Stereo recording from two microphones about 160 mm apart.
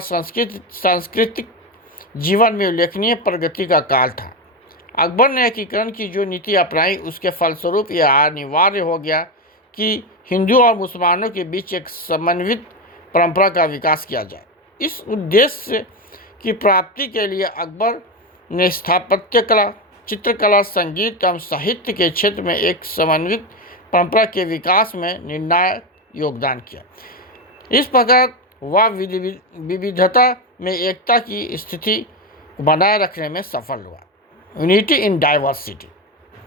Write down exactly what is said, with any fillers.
सांस्कृतिक सांस्कृतिक जीवन में उल्लेखनीय प्रगति का काल था। अकबर ने एकीकरण की जो नीति अपनाई उसके फलस्वरूप यह अनिवार्य हो गया कि हिंदुओं और मुसलमानों के बीच एक समन्वित परंपरा का विकास किया जाए। इस उद्देश्य की प्राप्ति के लिए अकबर ने स्थापत्य कला, चित्रकला, संगीत एवं साहित्य के क्षेत्र में एक समन्वित परंपरा के विकास में निर्णायक योगदान किया। इस प्रकार वह विविधता में एकता की स्थिति बनाए रखने में सफल हुआ। Unity in diversity.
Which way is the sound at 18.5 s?
65° left (ahead or behind).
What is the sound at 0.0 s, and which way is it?
Speech, 65° left (ahead or behind).